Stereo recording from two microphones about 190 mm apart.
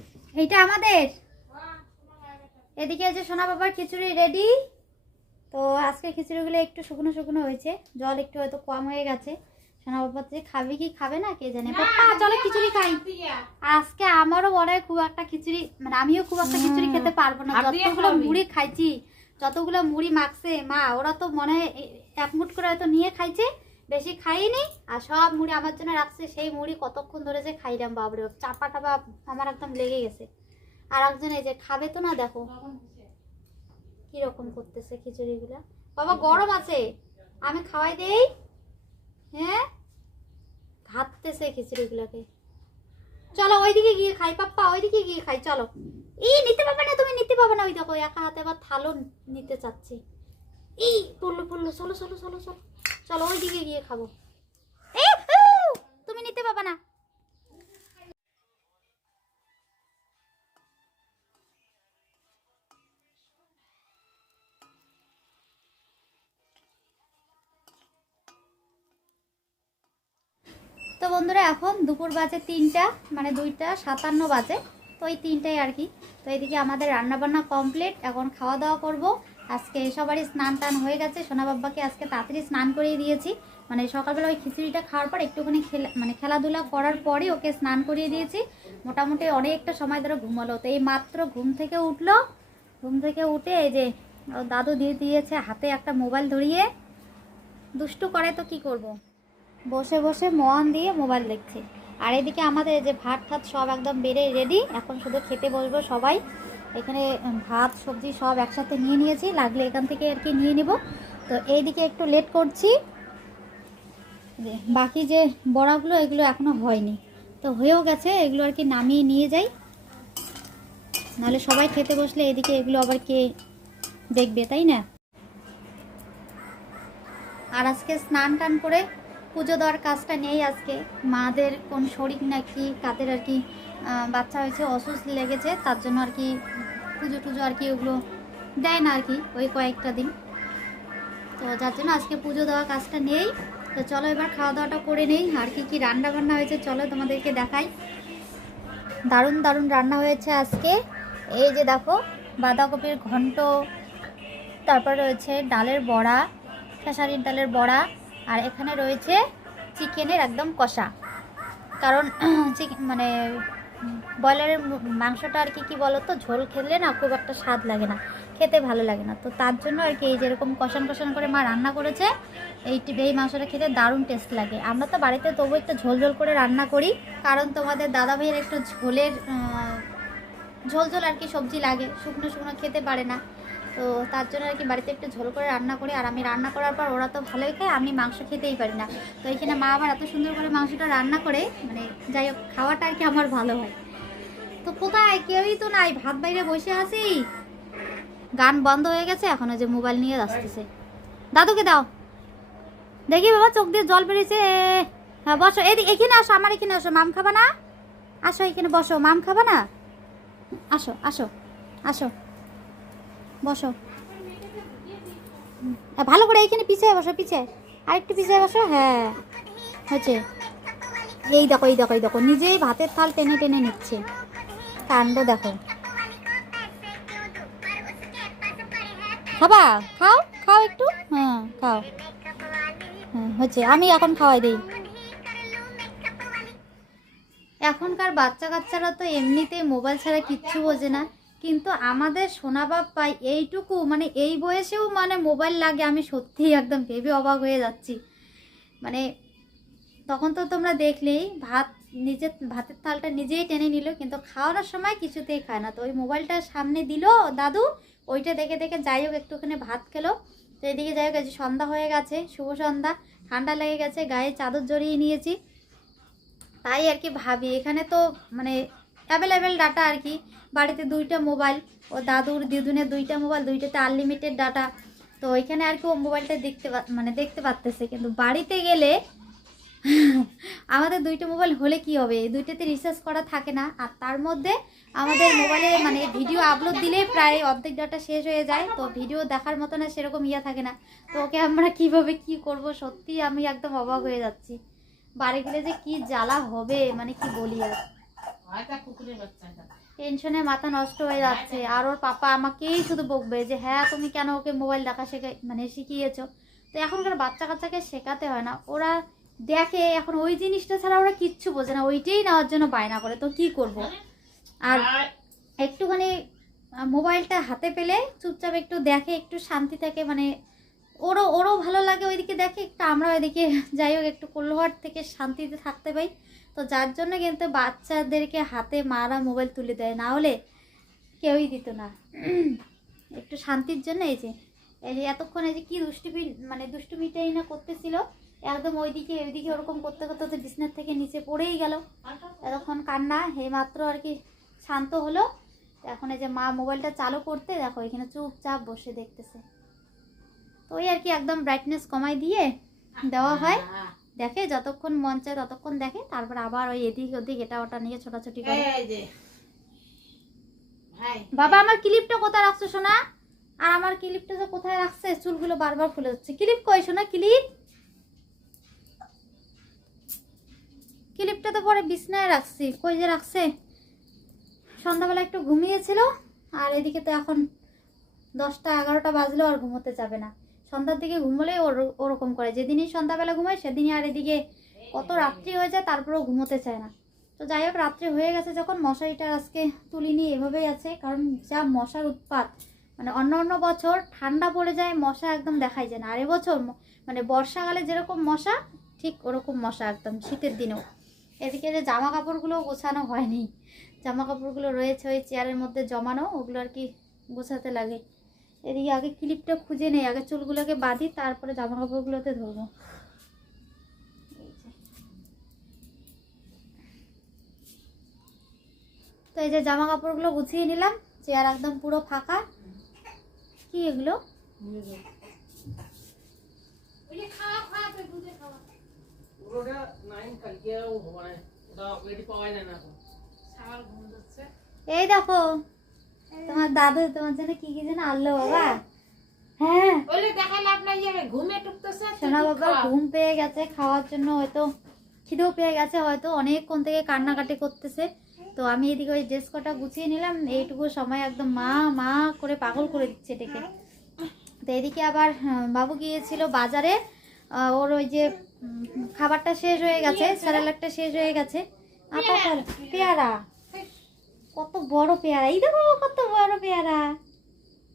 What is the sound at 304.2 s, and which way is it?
A woman's voice, 5° left (ahead or behind).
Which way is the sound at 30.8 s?
15° left (ahead or behind).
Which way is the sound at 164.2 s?
5° right (ahead or behind).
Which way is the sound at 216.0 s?
15° right (ahead or behind).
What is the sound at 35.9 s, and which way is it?
A woman's voice, 25° left (ahead or behind).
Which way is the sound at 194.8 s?
55° right (ahead or behind).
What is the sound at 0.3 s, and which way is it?
A child's voice, 10° right (ahead or behind).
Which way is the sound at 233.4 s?
20° right (ahead or behind).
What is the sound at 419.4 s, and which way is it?
A child's voice, 5° left (ahead or behind).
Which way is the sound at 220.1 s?
15° left (ahead or behind).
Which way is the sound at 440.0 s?
25° right (ahead or behind).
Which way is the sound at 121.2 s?
40° right (ahead or behind).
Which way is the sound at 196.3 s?
5° left (ahead or behind).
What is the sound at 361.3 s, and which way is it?
A woman's voice, 5° right (ahead or behind).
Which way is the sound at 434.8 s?
5° left (ahead or behind).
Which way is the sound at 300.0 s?
5° left (ahead or behind).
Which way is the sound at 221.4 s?
10° right (ahead or behind).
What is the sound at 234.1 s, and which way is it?
A woman's voice, 25° right (ahead or behind).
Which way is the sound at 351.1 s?
5° left (ahead or behind).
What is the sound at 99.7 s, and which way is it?
A woman's voice, 15° right (ahead or behind).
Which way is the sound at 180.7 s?
Centre (ahead or behind).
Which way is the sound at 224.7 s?
15° right (ahead or behind).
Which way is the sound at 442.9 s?
10° left (ahead or behind).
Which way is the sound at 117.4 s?
30° right (ahead or behind).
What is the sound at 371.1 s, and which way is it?
A woman's voice, centre (ahead or behind).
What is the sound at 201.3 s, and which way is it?
A woman's voice, 5° right (ahead or behind).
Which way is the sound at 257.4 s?
Centre (ahead or behind).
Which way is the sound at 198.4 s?
Centre (ahead or behind).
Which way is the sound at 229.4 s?
25° right (ahead or behind).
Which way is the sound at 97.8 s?
5° right (ahead or behind).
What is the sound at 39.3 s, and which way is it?
A woman's voice, 25° left (ahead or behind).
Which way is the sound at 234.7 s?
Centre (ahead or behind).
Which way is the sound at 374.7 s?
10° left (ahead or behind).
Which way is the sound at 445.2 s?
10° left (ahead or behind).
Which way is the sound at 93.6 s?
10° right (ahead or behind).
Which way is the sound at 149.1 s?
15° right (ahead or behind).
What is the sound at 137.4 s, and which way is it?
A woman's voice, centre (ahead or behind).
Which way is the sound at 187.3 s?
Centre (ahead or behind).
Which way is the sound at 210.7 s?
25° right (ahead or behind).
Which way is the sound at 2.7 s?
5° left (ahead or behind).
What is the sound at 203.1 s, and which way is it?
Speech, 10° right (ahead or behind).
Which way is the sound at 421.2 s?
20° left (ahead or behind).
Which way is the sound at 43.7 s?
25° left (ahead or behind).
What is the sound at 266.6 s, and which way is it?
A woman's voice, 5° right (ahead or behind).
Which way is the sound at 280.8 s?
Centre (ahead or behind).